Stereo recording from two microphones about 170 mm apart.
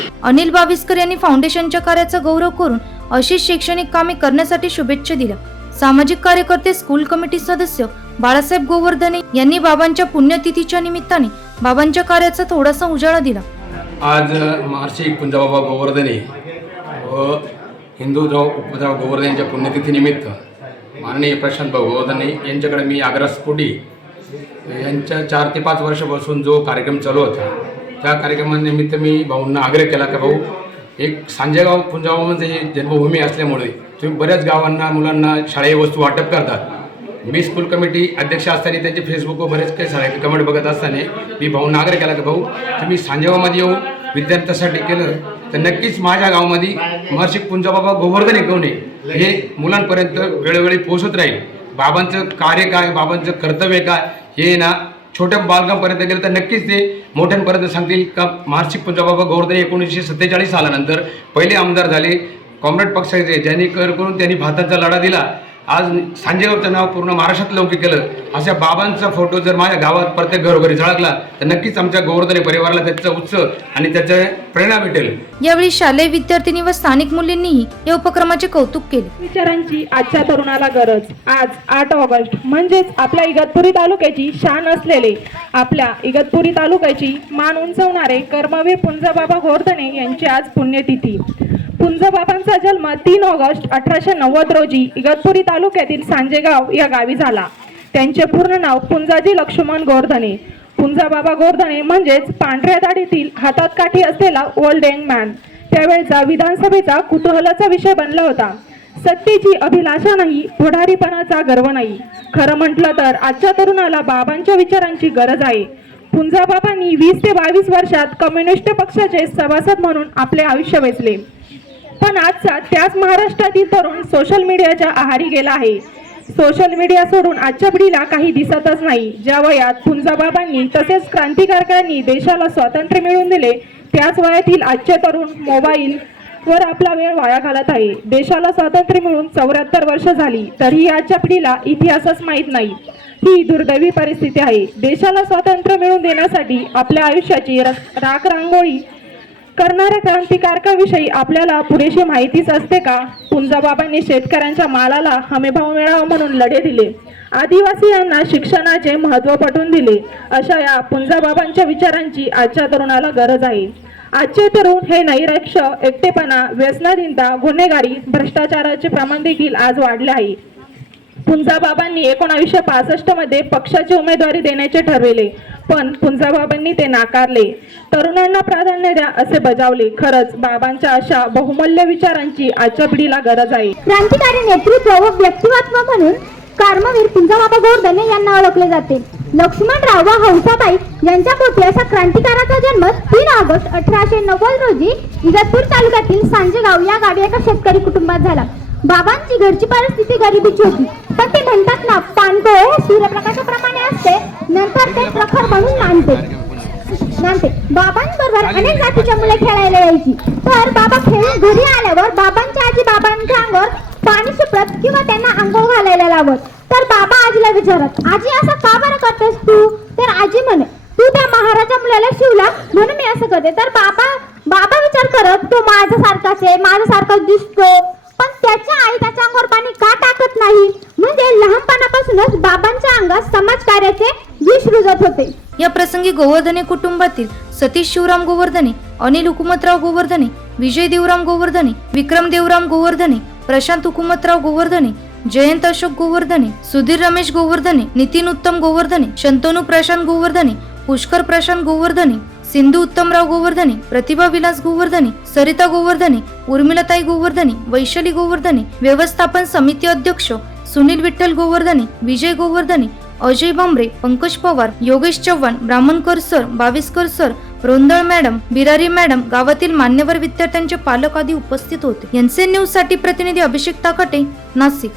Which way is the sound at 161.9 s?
90° right.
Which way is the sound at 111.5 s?
65° right (ahead or behind).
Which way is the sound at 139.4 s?
30° right (ahead or behind).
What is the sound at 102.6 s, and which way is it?
A woman's voice, 55° right (ahead or behind).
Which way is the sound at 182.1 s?
90° right.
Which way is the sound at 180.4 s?
90° right.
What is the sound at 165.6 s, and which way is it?
A woman's voice, 80° right.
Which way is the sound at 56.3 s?
10° right (ahead or behind).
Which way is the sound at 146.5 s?
85° right.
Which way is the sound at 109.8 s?
85° right.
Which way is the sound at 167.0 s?
75° right (ahead or behind).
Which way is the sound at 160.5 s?
90° right.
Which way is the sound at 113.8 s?
85° right.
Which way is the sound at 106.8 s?
65° right (ahead or behind).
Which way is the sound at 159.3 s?
70° right (ahead or behind).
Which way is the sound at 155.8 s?
65° right (ahead or behind).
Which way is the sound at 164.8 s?
90° right.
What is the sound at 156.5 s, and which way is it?
A woman's voice, 90° right.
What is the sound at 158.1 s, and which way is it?
A woman's voice, 90° right.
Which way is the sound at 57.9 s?
10° right (ahead or behind).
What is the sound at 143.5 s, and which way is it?
Speech, 65° right (ahead or behind).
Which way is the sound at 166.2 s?
90° right.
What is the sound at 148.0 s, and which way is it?
A woman's voice, 30° right (ahead or behind).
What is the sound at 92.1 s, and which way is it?
Speech, 70° right (ahead or behind).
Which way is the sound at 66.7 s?
5° right (ahead or behind).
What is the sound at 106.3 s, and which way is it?
Speech, 45° right (ahead or behind).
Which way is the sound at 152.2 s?
70° right (ahead or behind).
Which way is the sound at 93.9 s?
70° right (ahead or behind).